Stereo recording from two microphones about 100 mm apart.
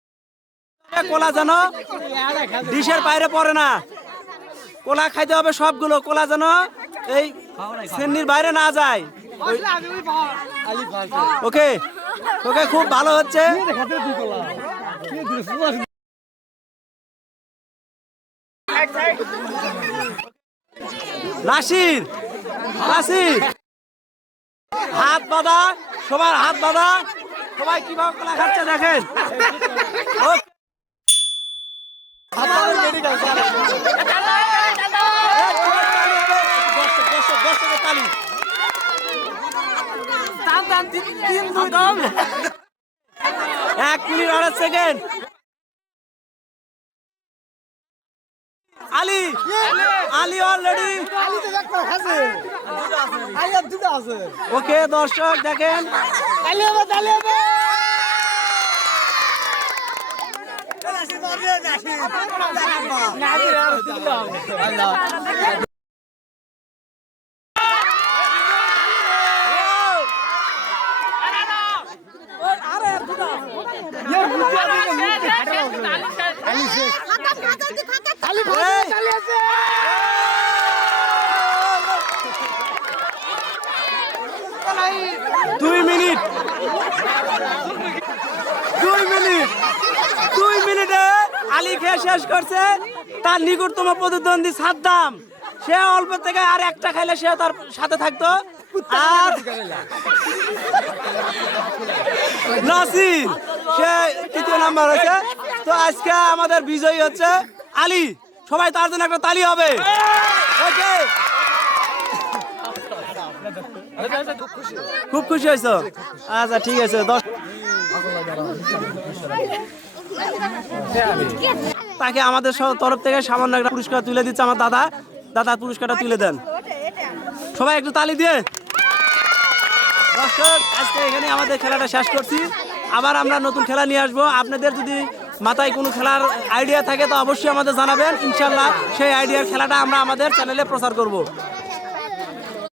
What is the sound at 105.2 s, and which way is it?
Speech, 15° left (ahead or behind).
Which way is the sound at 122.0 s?
Centre (ahead or behind).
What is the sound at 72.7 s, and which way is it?
Chatter, 20° left (ahead or behind).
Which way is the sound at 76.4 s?
35° right (ahead or behind).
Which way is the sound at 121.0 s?
30° left (ahead or behind).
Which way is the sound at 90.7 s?
5° right (ahead or behind).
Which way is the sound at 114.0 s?
15° left (ahead or behind).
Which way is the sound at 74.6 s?
15° left (ahead or behind).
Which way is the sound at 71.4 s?
10° left (ahead or behind).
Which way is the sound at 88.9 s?
40° right (ahead or behind).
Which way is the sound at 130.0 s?
30° left (ahead or behind).